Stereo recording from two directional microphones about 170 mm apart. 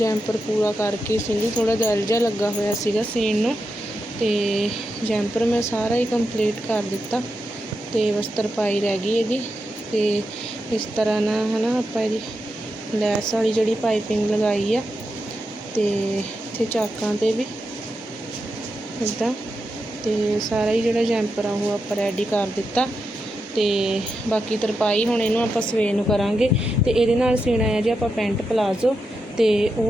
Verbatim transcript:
Jumper ਪੂਰਾ ਕਰਕੇ ਸਿੰਧੂ ਥੋੜ੍ਹਾ ਦਿਲ ਜਿਹਾ ਲੱਗਾ ਹੋਇਆ ਸੀਗਾ ਸੀਨ ਨੂੰ, ਅਤੇ ਜੈਂਪਰ ਮੈਂ ਸਾਰਾ ਹੀ ਕੰਪਲੀਟ ਕਰ ਦਿੱਤਾ ਅਤੇ ਬਸ ਤਰਪਾਈ ਰਹਿ ਗਈ ਇਹਦੀ। ਅਤੇ ਇਸ ਤਰ੍ਹਾਂ ਨਾਲ ਹੈ ਨਾ ਆਪਾਂ ਇਹਦੀ ਲੈਸ ਵਾਲੀ ਜਿਹੜੀ ਪਾਈਪਿੰਗ ਲਗਾਈ ਆ, ਅਤੇ ਇੱਥੇ ਚਾਕਾਂ 'ਤੇ ਵੀ ਇੱਦਾਂ, ਅਤੇ ਸਾਰਾ ਹੀ ਜਿਹੜਾ ਜੈਂਪਰ ਆ ਉਹ ਆਪਾਂ ਰੈਡੀ ਕਰ ਦਿੱਤਾ। ਅਤੇ ਬਾਕੀ ਤਰਪਾਈ ਹੁਣ ਇਹਨੂੰ ਆਪਾਂ ਸਵੇਰ ਨੂੰ ਕਰਾਂਗੇ। ਅਤੇ ਇਹਦੇ ਨਾਲ ਸੀਣਾ ਹੈ ਜੀ ਆਪਾਂ ਪੈਂਟ ਪਲਾਜ਼ੋ, ਅਤੇ ਉਹ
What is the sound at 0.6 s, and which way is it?
Speech, 15° left (ahead or behind).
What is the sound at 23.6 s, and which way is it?
A woman's voice, centre (ahead or behind).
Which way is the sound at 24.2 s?
5° left (ahead or behind).